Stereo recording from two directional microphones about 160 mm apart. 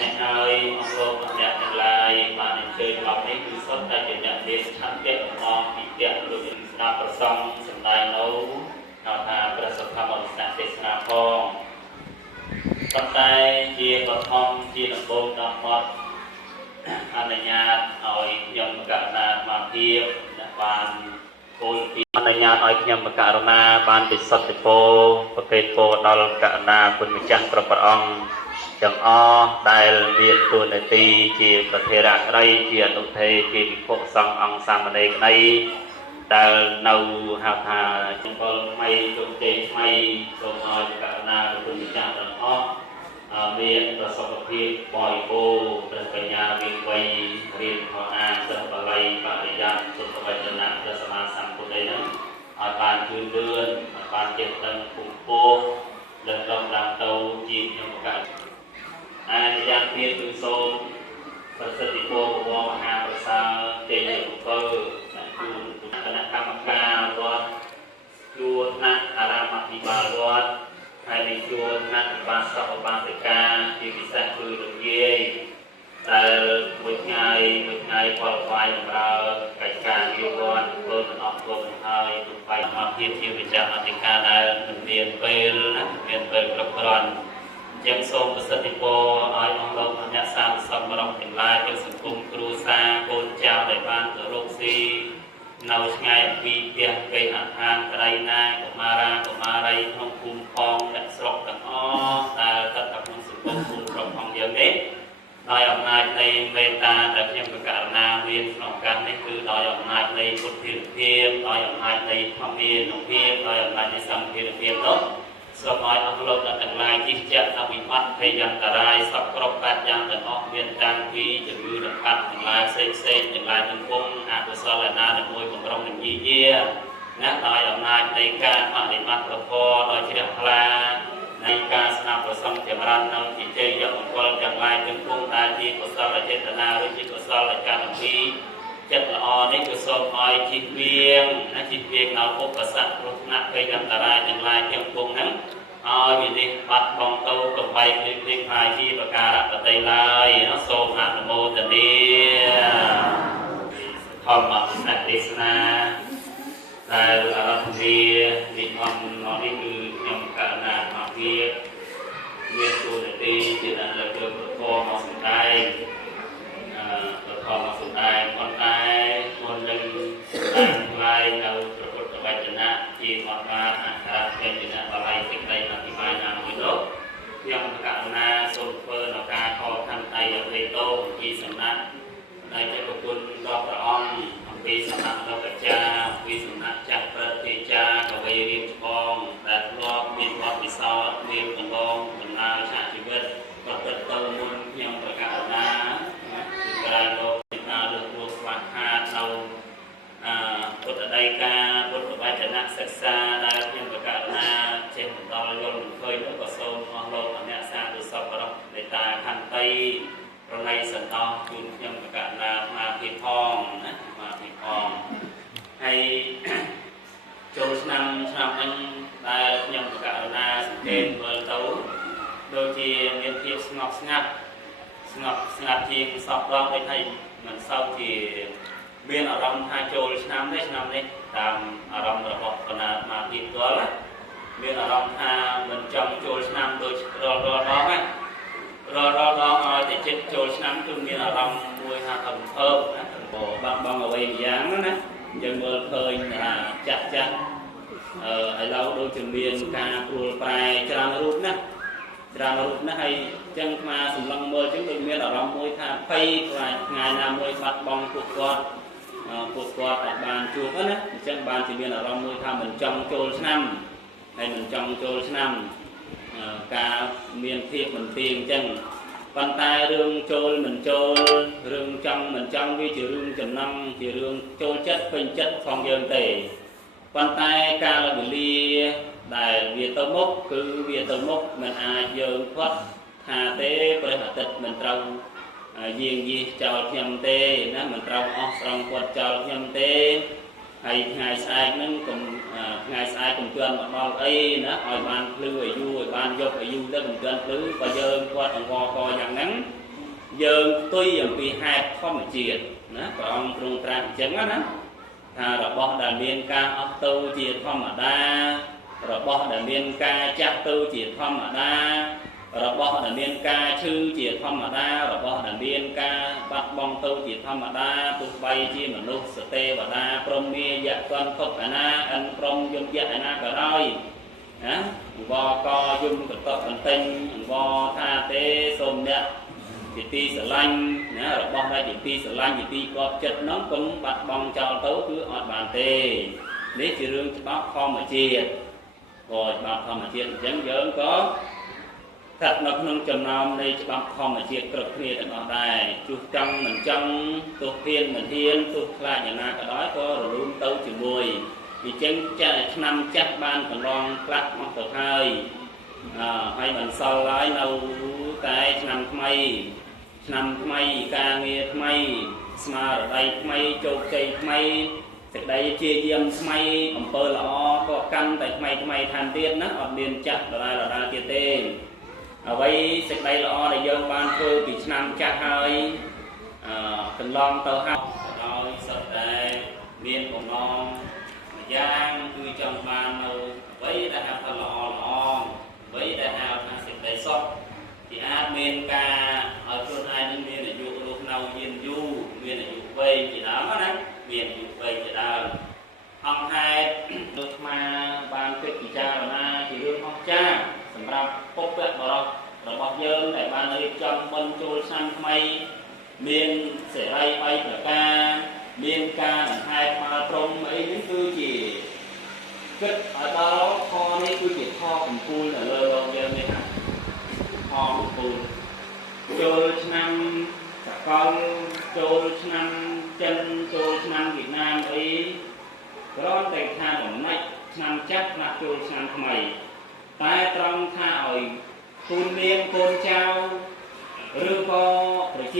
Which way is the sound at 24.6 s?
15° right (ahead or behind).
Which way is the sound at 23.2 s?
30° right (ahead or behind).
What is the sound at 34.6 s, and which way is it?
A man's voice, centre (ahead or behind).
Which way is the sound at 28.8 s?
20° right (ahead or behind).